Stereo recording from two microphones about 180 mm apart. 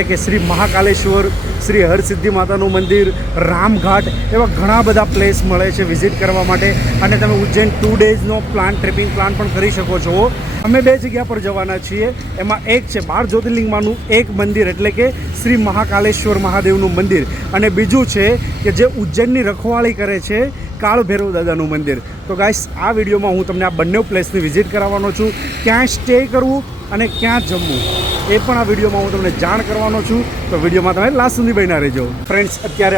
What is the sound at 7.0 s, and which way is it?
Speech, 15° right (ahead or behind).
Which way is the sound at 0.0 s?
15° right (ahead or behind).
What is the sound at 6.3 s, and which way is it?
Speech, 65° right (ahead or behind).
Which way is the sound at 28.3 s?
15° right (ahead or behind).